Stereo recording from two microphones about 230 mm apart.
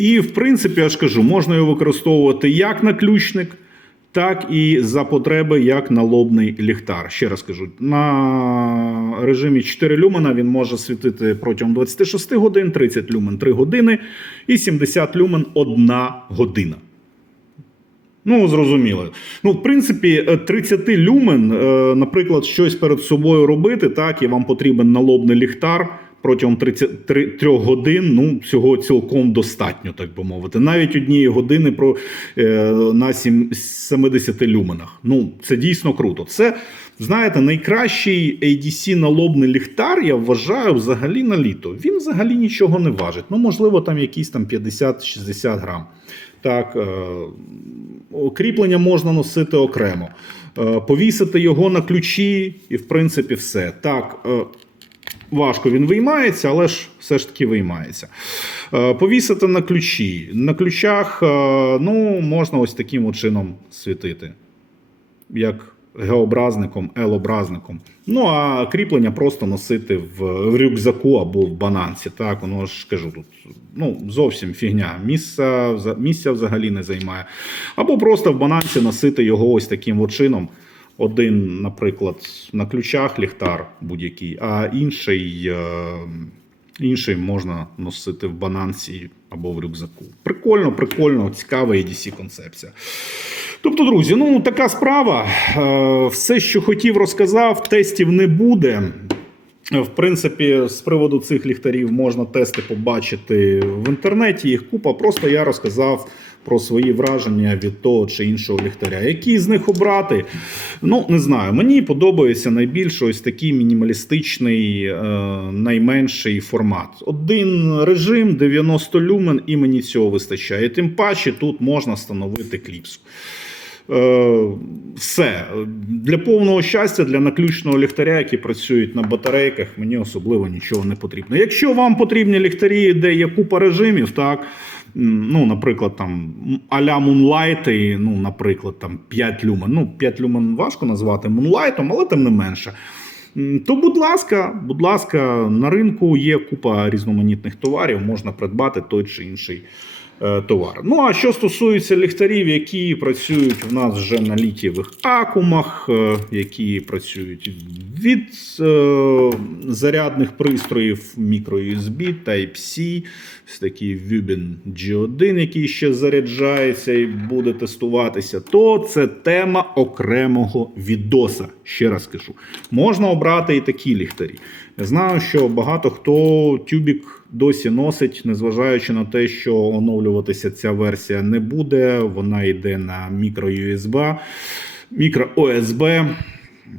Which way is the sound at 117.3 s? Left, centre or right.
Centre.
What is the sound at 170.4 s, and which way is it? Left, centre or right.
Speech, centre.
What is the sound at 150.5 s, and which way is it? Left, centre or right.
Speech, centre.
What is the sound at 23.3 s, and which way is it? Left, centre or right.
A man's voice, centre.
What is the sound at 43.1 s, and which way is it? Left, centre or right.
A man's voice, centre.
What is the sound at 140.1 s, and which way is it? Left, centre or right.
Speech, centre.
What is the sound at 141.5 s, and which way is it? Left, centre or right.
Speech, centre.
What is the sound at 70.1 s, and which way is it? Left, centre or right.
Speech, centre.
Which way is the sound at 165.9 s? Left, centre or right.
Centre.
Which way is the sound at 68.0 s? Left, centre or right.
Centre.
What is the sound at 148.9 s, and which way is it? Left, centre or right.
Speech, centre.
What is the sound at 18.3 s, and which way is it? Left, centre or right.
Speech, centre.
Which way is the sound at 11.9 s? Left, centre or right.
Centre.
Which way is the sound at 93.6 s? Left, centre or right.
Centre.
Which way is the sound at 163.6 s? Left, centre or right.
Centre.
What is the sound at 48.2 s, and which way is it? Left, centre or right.
Speech, centre.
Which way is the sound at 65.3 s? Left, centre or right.
Centre.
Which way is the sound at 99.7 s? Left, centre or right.
Centre.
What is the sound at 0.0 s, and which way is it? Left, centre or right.
Speech, centre.